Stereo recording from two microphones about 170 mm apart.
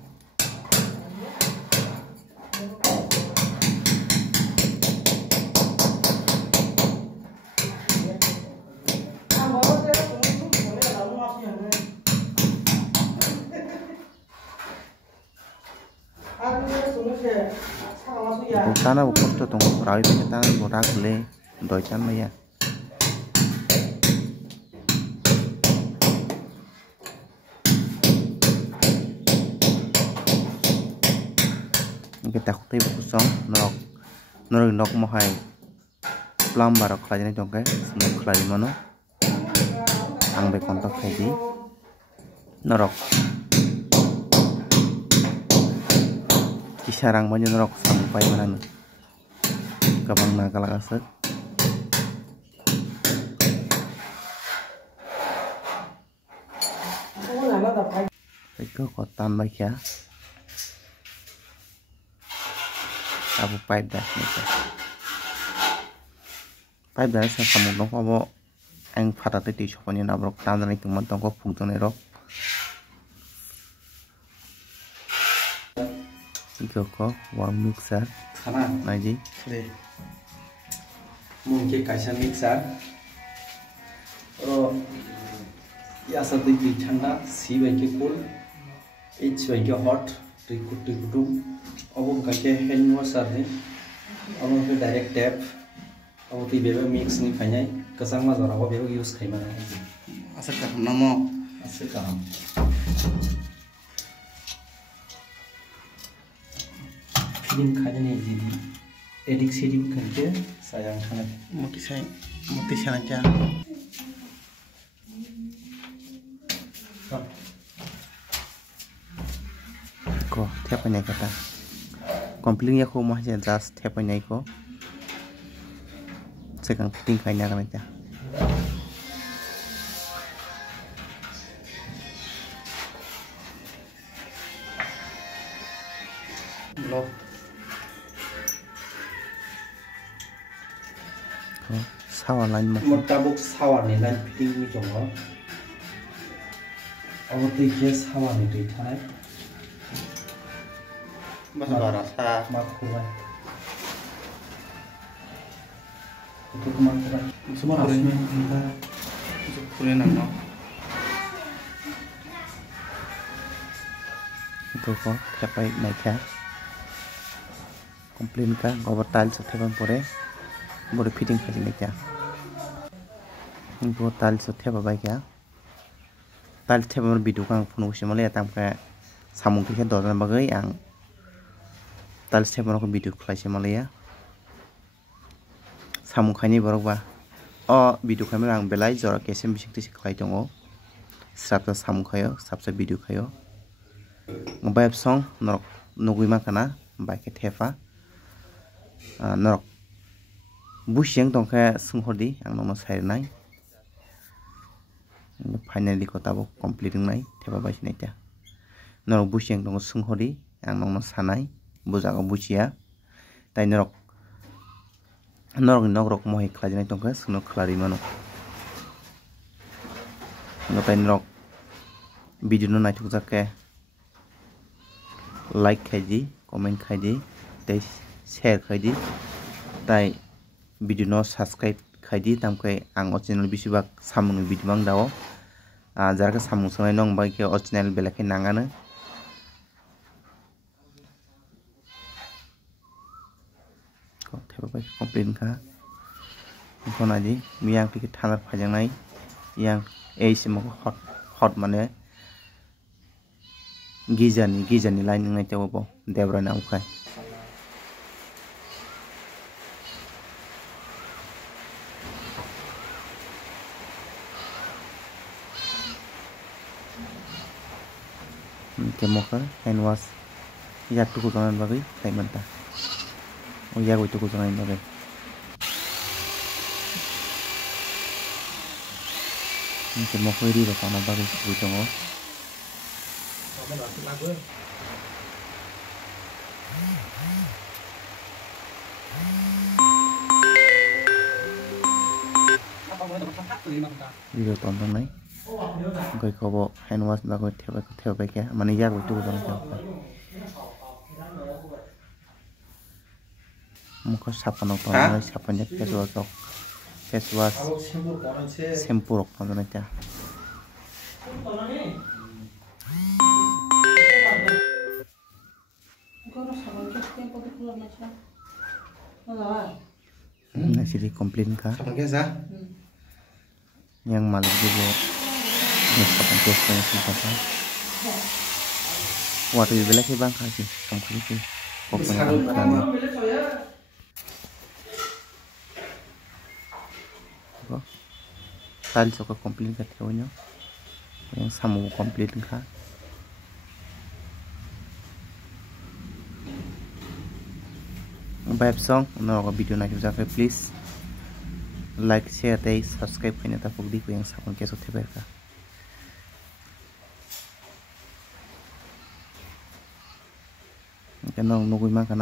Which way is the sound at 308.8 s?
10° left (ahead or behind).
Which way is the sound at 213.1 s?
10° left (ahead or behind).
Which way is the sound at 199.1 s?
5° left (ahead or behind).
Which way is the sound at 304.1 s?
10° left (ahead or behind).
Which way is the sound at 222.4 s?
5° left (ahead or behind).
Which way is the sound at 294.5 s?
10° left (ahead or behind).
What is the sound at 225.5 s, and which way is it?
Speech, 10° left (ahead or behind).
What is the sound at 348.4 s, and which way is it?
Speech, 10° left (ahead or behind).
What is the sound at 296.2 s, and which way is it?
Speech, 10° left (ahead or behind).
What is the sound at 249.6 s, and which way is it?
Speech, 10° left (ahead or behind).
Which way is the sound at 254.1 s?
10° left (ahead or behind).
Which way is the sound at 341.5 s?
5° left (ahead or behind).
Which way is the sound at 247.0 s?
10° left (ahead or behind).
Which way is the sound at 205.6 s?
10° left (ahead or behind).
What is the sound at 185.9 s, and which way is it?
Speech, 5° left (ahead or behind).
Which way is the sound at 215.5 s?
5° left (ahead or behind).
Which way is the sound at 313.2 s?
55° left (ahead or behind).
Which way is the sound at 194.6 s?
5° left (ahead or behind).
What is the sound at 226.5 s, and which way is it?
Speech, centre (ahead or behind).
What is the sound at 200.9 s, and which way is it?
Speech, 5° left (ahead or behind).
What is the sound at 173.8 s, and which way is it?
Speech, 10° left (ahead or behind).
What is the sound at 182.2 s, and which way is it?
Speech, 10° left (ahead or behind).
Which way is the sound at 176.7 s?
10° left (ahead or behind).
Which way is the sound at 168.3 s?
10° left (ahead or behind).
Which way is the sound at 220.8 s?
5° left (ahead or behind).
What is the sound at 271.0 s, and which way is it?
Speech, 10° left (ahead or behind).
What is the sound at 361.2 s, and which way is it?
Speech, 10° left (ahead or behind).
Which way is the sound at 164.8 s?
10° left (ahead or behind).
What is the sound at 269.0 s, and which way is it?
Speech, 20° left (ahead or behind).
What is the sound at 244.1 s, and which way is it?
Cat, 10° left (ahead or behind).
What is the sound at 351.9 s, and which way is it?
Speech, 10° left (ahead or behind).